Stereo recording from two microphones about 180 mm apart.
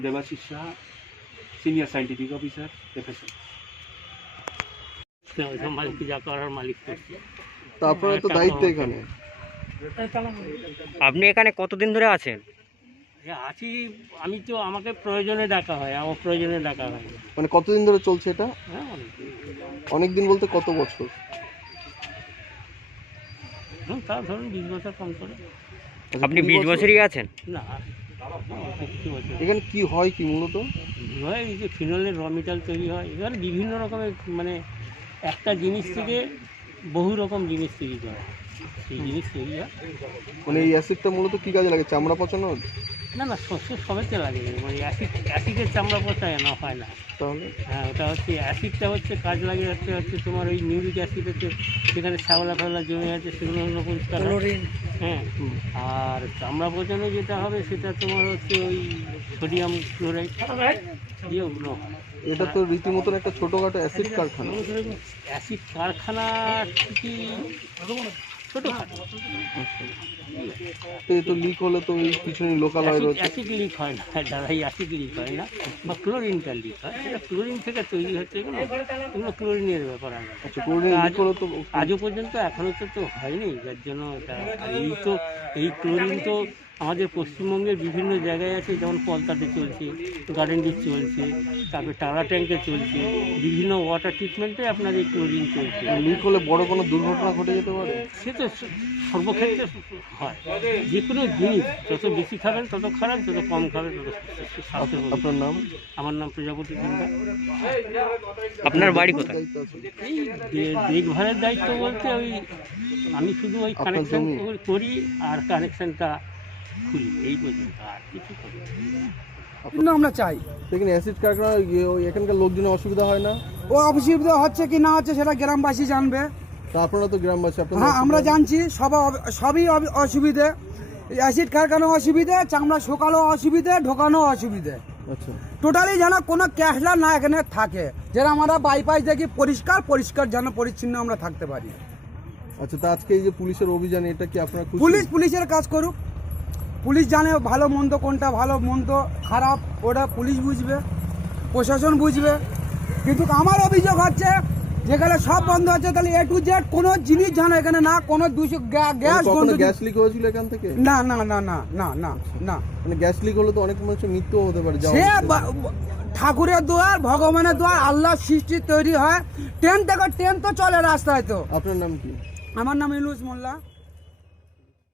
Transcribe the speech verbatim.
Debashish Shah, senior scientific officer, FSL. মালিক পূজা করার মালিক। তারপরে তো দায়িত্ব এখানে। আপনি এখানে কতদিন ধরে আছেন? আছি আমি তো, আমাকে প্রয়োজনে ডাকা হয়, আমার প্রয়োজনে ডাকা হয়। মানে কতদিন ধরে চলছে এটা? হ্যাঁ অনেকদিন বলতে কত বছর? হুম তা ধরুন বিশ বছর কম করে। আপনি বিশ বছরই আছেন? না এখানে কি হয় কি মূলত? হয় এই যে ফিনলের র মেটাল তৈরি হয়, এখানে বিভিন্ন রকমের, মানে একটা জিনিস থেকে বহু রকম জিনিস তৈরি করা হয়, সেই জিনিস তৈরি হয়। মানে এই অ্যাসিডটা মূলত কী কাজে লাগে? চামড়া পচানোর? না না শস্য সবেতে লাগে, মানে অ্যাসিড অ্যাসিডের চামড়া পচায় না, হয় না। তাহলে হ্যাঁ ওটা হচ্ছে অ্যাসিডটা হচ্ছে কাজ লাগে হচ্ছে হচ্ছে তোমার ওই নিউরিক অ্যাসিড হচ্ছে সেখানে শ্যাওলা ফেওলা জমে আছে সেগুলো হলো পরিষ্কার। হ্যাঁ আর চামড়া পচানো যেটা হবে সেটা তোমার হচ্ছে ওই সোডিয়াম ক্লোরাইড দিয়ে ওগুলো। এটা তো রীতিমতন একটা ছোটোখাটো অ্যাসিড কারখানা। অ্যাসিড কারখানা কি ছোটোখাটো, তো লিক হলে তো ওই পিছনে লোকাল অ্যাসিড লিক হয় না দাদা, এই অ্যাসিড লিক হয় না, বা ক্লোরিনটা লিক হয়, সেটা ক্লোরিন থেকে তৈরি হচ্ছে, এগুলো এগুলো ক্লোরিনের ব্যাপার। আচ্ছা ক্লোরিন লিক হলে তো আজও পর্যন্ত এখনও তো তো হয়নি, যার জন্য এটা এই তো এই ক্লোরিন তো আমাদের পশ্চিমবঙ্গের বিভিন্ন জায়গায় আছে, যেমন পলতাতে চলছে, গার্ডেনডির চলছে, তারপরে টালা ট্যাঙ্কে চলছে, বিভিন্ন ওয়াটার ট্রিটমেন্টে আপনার এই ক্লোরিন চলছে। লিক হলে বড় কোনো দুর্ঘটনা ঘটে যেতে পারে? সে তো সর্বক্ষেত্রে হয়, যে কোনো জিনিস যত বেশি খাবেন তত খারাপ, যত কম খাবেন তত স্বাস্থ্য। আপনার নাম? আমার নাম প্রজাপতি জিন্দা। আপনার বাড়ি কোথায়? এই দেখভালের দায়িত্ব বলতে ওই আমি শুধু ওই কানেকশন করি আর কানেকশনটা খুলি, এই পর্যন্ত আর কিছু করি না। আমরা চাই এখানে অ্যাসিড কারখানা, এখানকার লোকজনের অসুবিধা হয় না? ও অসুবিধা হচ্ছে কি না হচ্ছে সেটা গ্রামবাসী জানবে। তা আপনারা তো গ্রামবাসী? হ্যাঁ আমরা জানছি, সব সবই অসুবিধে, অ্যাসিড কারখানা অসুবিধে, চামড়া শুকানো অসুবিধে, ঢোকানো অসুবিধে। আচ্ছা টোটালি যেন কোনো ক্যাশলা না এখানে থাকে, যেন আমরা বাইপাস দেখি পরিষ্কার পরিষ্কার যেন পরিচ্ছন্ন আমরা থাকতে পারি। আচ্ছা তা আজকে এই যে পুলিশের অভিযান, এটা কি আপনারা? পুলিশ পুলিশের কাজ করুক, পুলিশ জানে ভালো মন্দ কোনটা ভালো মন্দ খারাপ, ওটা পুলিশ বুঝবে, প্রশাসন বুঝবে। কিন্তু আমার অভিযোগ হচ্ছে যেখানে সব বন্ধ হচ্ছে, তাহলে এ টু জেড কোনো জিনিস জানো এখানে না, কোনো দুশো গ্যাস গ্যাস লিক হয়েছিল এখান থেকে? না না না না না না না মানে গ্যাস লিক হলে তো অনেক মানুষের মৃত্যু হতে পারে। সে ঠাকুরের দোয়ার, ভগবানের দোয়ার, আল্লাহ সৃষ্টি তৈরি হয়, ট্রেন থেকে ট্রেন তো চলে রাস্তায়। তো আপনার নাম কি? আমার নাম ইলুস মোল্লা।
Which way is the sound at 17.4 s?
20° left (ahead or behind).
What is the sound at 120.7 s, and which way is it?
Speech, 55° left (ahead or behind).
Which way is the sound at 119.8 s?
5° left (ahead or behind).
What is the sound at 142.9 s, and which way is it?
Speech, 65° left (ahead or behind).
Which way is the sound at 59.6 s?
15° right (ahead or behind).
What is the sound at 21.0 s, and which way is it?
Speech, 30° left (ahead or behind).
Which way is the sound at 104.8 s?
40° left (ahead or behind).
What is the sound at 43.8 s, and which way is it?
Speech, 20° right (ahead or behind).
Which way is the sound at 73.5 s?
25° right (ahead or behind).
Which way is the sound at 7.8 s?
45° left (ahead or behind).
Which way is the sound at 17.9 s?
45° left (ahead or behind).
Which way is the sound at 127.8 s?
10° left (ahead or behind).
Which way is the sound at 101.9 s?
20° right (ahead or behind).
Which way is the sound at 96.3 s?
40° left (ahead or behind).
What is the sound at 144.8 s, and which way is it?
A man's voice, 10° left (ahead or behind).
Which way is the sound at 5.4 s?
20° right (ahead or behind).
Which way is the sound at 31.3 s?
20° right (ahead or behind).